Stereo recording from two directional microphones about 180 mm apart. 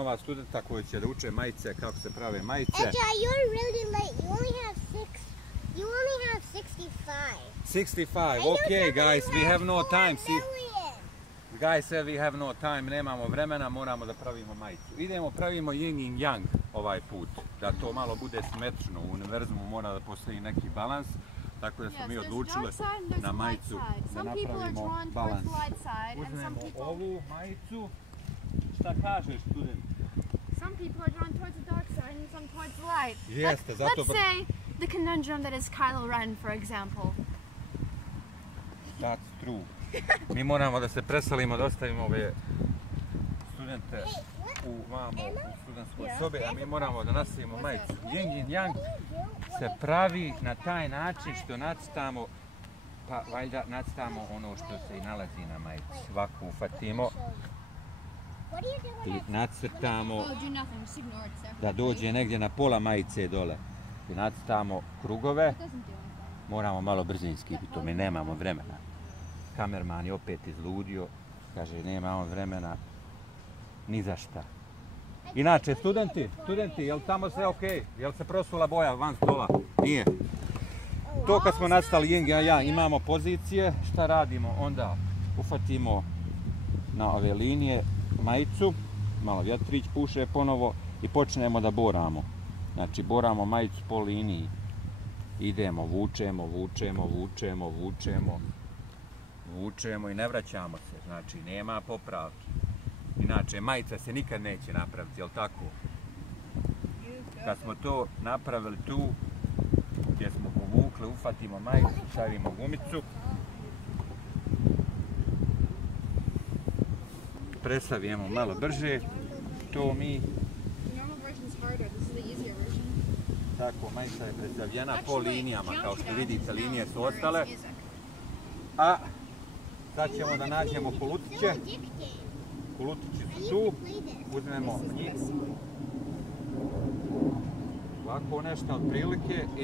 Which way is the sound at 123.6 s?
20° right (ahead or behind).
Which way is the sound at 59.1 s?
35° left (ahead or behind).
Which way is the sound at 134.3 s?
20° right (ahead or behind).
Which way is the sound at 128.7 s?
10° right (ahead or behind).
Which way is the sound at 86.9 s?
30° left (ahead or behind).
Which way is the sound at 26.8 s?
20° right (ahead or behind).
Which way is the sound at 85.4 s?
35° left (ahead or behind).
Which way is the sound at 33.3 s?
40° right (ahead or behind).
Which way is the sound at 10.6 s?
10° right (ahead or behind).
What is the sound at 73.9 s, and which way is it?
Speech, 15° left (ahead or behind).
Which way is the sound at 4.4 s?
20° right (ahead or behind).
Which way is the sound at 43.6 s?
10° right (ahead or behind).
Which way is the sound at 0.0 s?
30° right (ahead or behind).